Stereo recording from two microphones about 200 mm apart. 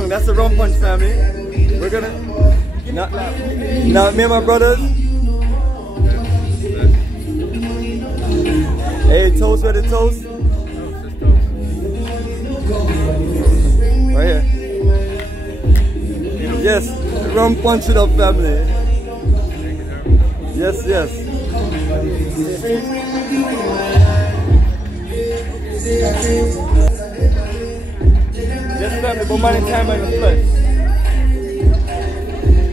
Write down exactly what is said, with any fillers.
That's the Rum Punch family. We're gonna now, now me and my brothers. Hey, toast, ready to toast? Right here. Yes, Rum Punch it up family. Yes, yes. Yes family, but money time in the flesh.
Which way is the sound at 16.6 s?
15° right (ahead or behind).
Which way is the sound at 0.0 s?
Centre (ahead or behind).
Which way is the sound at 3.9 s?
15° right (ahead or behind).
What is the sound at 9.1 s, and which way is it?
Music, 20° right (ahead or behind).